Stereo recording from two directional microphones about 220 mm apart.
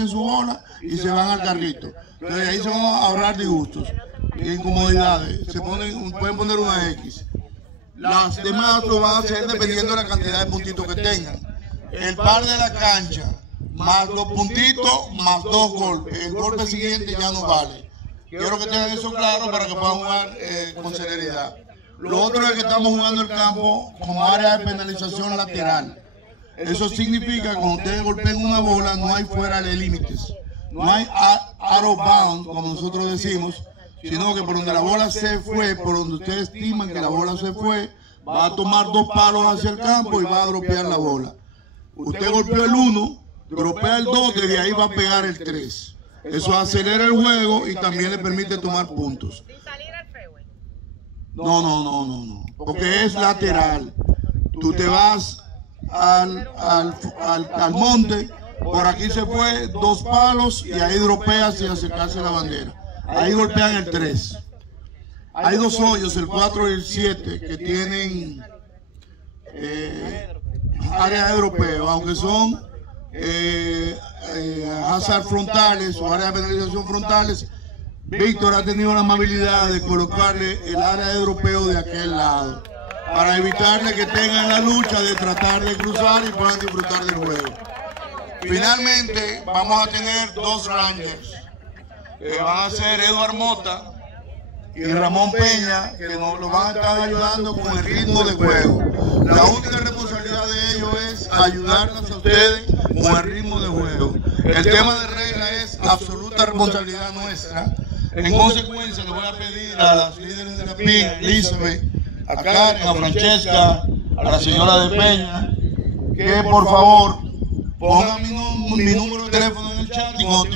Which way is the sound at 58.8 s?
50° right (ahead or behind).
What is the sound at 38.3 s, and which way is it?
A man's voice, 25° right (ahead or behind).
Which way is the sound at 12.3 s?
40° right (ahead or behind).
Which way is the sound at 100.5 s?
65° right (ahead or behind).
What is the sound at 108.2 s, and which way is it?
A man's voice, 40° right (ahead or behind).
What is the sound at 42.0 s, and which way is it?
A man's voice, 25° right (ahead or behind).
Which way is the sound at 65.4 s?
55° right (ahead or behind).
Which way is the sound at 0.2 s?
40° right (ahead or behind).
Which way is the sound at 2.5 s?
50° right (ahead or behind).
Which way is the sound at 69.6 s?
60° right (ahead or behind).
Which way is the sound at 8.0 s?
65° right (ahead or behind).